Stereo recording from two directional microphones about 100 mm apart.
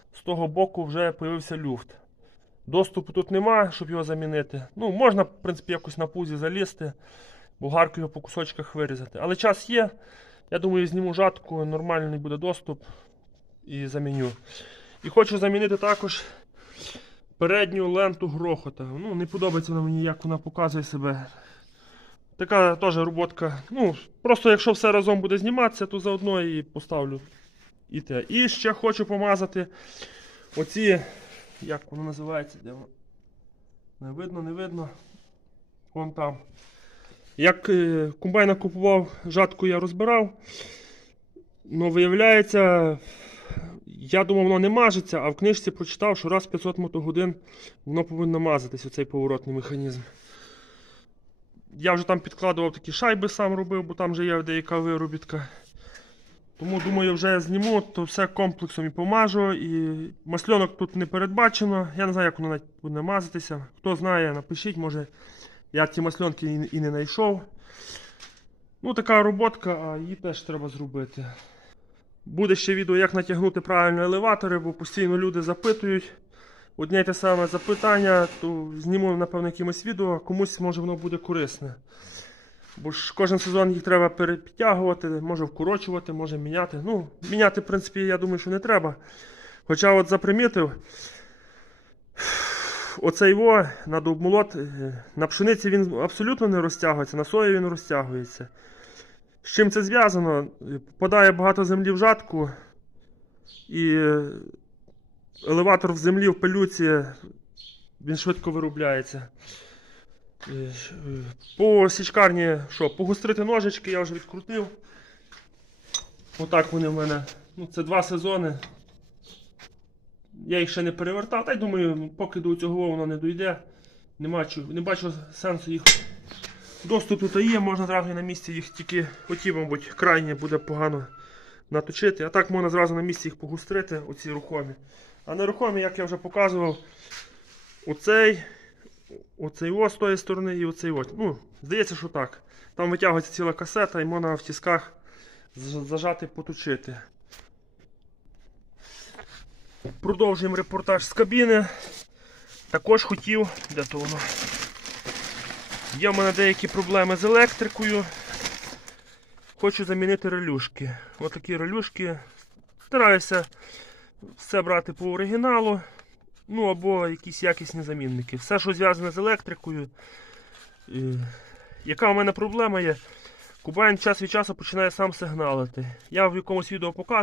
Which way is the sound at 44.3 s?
10° left (ahead or behind).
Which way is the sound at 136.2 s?
10° left (ahead or behind).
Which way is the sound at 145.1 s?
50° left (ahead or behind).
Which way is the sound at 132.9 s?
20° left (ahead or behind).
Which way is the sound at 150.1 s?
25° left (ahead or behind).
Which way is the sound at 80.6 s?
80° left.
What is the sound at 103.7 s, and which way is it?
Speech, 30° left (ahead or behind).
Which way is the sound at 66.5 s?
40° left (ahead or behind).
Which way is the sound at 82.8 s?
25° left (ahead or behind).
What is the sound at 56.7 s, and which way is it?
Speech, 60° left (ahead or behind).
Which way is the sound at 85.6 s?
70° left (ahead or behind).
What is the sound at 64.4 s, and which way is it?
Speech, 50° left (ahead or behind).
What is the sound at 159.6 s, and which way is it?
Speech, 30° left (ahead or behind).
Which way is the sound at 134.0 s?
20° left (ahead or behind).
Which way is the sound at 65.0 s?
35° left (ahead or behind).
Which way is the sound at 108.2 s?
85° left.